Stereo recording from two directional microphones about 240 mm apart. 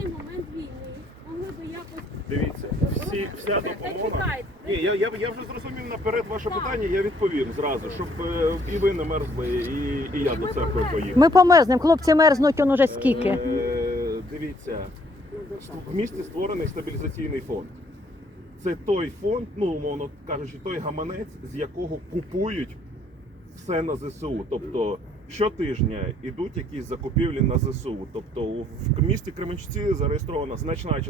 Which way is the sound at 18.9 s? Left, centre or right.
Right.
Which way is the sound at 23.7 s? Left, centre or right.
Right.